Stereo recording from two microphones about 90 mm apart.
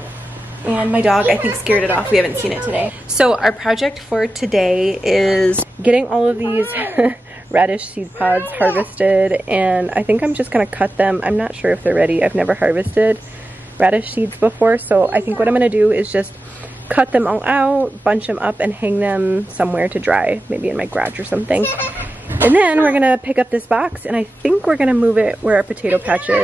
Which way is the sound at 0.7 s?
15° right (ahead or behind).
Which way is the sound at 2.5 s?
15° right (ahead or behind).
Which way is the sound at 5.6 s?
15° right (ahead or behind).